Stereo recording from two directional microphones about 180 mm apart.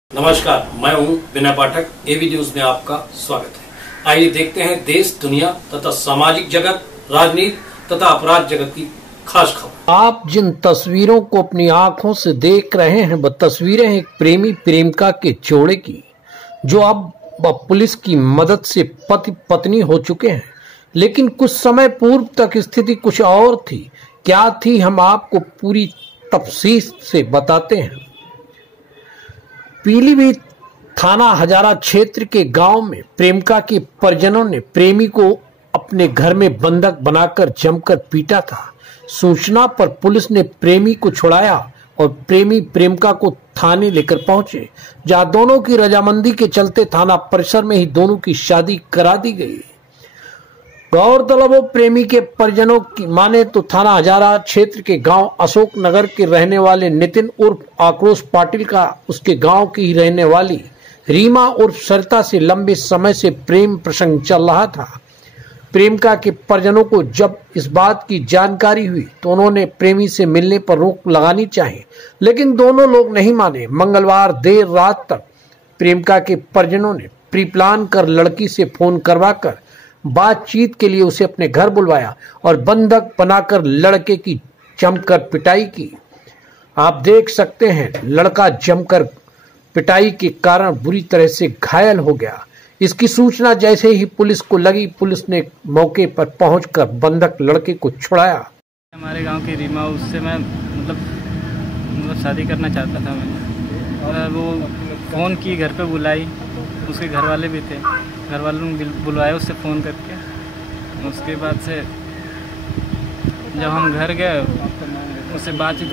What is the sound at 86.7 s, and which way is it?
A man's voice, 20° right (ahead or behind).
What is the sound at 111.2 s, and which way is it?
Speech, 5° right (ahead or behind).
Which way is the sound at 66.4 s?
25° right (ahead or behind).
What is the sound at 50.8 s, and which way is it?
Speech, 40° right (ahead or behind).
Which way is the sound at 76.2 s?
20° right (ahead or behind).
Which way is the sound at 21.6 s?
20° right (ahead or behind).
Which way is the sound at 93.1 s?
15° right (ahead or behind).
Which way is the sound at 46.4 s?
40° right (ahead or behind).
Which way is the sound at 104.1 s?
5° right (ahead or behind).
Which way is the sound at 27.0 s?
35° right (ahead or behind).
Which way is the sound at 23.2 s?
30° right (ahead or behind).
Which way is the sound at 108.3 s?
5° right (ahead or behind).